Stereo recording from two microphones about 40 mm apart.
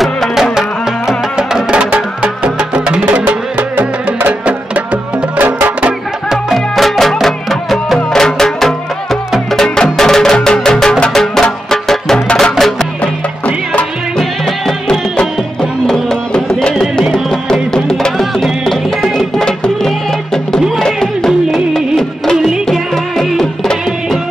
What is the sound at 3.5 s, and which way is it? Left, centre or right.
Music, right.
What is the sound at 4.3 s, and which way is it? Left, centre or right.
Music, right.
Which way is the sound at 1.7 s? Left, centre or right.
Right.